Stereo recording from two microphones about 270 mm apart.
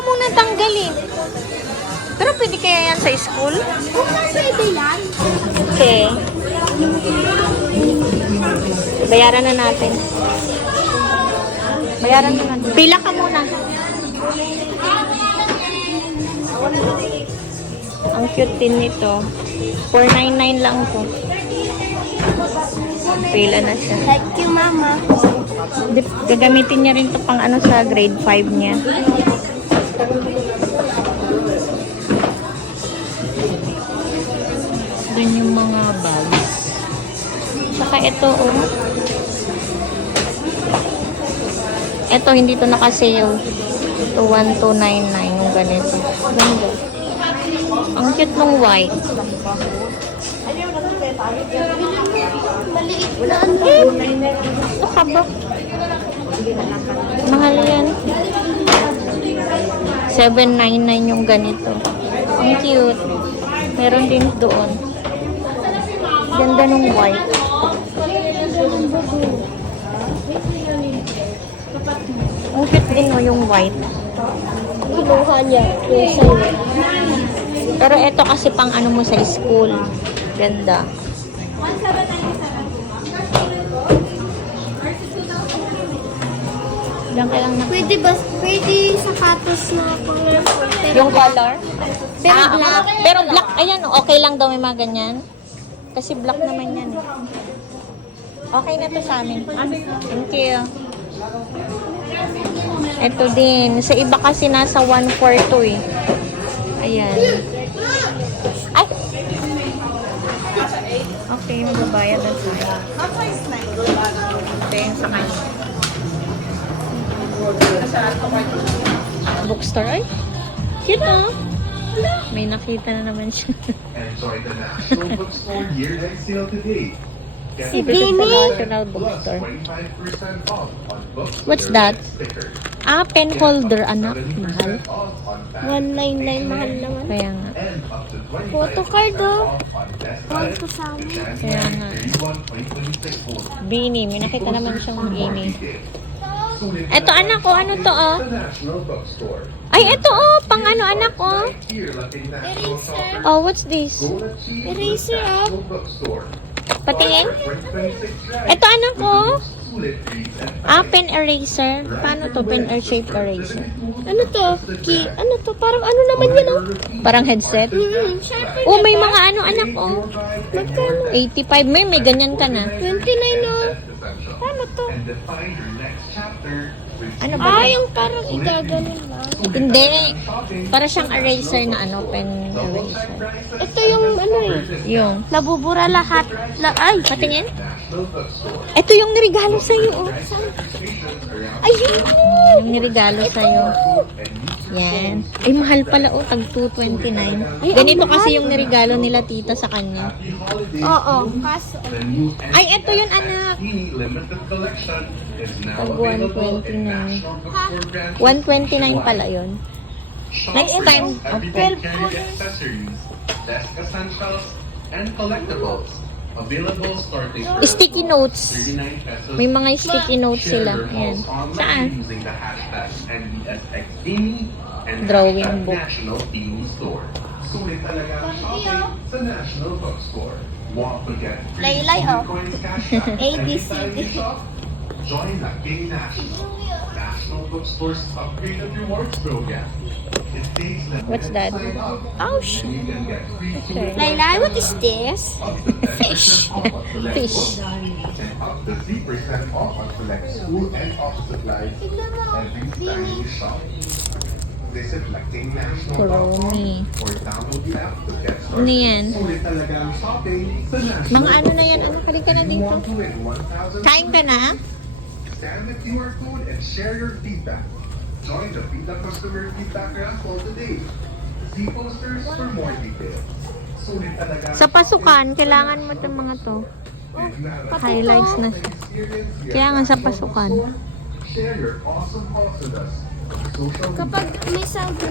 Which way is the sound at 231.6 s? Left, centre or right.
Centre.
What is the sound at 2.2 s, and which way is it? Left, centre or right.
Speech, centre.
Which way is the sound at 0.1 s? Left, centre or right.
Centre.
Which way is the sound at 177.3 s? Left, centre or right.
Centre.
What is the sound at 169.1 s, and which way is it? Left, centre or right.
Speech, centre.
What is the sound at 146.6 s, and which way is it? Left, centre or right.
A woman's voice, centre.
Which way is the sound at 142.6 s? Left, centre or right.
Centre.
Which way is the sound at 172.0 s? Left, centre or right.
Centre.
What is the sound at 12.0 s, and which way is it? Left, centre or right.
A woman's voice, centre.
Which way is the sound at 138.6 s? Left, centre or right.
Centre.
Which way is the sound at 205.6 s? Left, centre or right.
Centre.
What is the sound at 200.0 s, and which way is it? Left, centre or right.
A woman's voice, centre.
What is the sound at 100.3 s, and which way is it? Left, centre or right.
A woman's voice, centre.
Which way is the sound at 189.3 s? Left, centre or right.
Centre.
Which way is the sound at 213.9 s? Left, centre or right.
Centre.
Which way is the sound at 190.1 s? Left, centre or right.
Centre.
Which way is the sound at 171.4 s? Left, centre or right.
Centre.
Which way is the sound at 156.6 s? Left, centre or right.
Centre.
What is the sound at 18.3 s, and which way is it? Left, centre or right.
Speech, centre.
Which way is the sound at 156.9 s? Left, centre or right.
Centre.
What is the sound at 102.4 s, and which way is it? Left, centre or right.
A woman's voice, centre.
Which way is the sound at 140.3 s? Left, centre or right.
Centre.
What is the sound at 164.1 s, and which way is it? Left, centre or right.
A woman's voice, centre.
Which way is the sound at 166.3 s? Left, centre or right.
Centre.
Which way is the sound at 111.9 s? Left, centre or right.
Right.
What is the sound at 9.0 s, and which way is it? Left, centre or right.
Speech, centre.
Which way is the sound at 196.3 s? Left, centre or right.
Centre.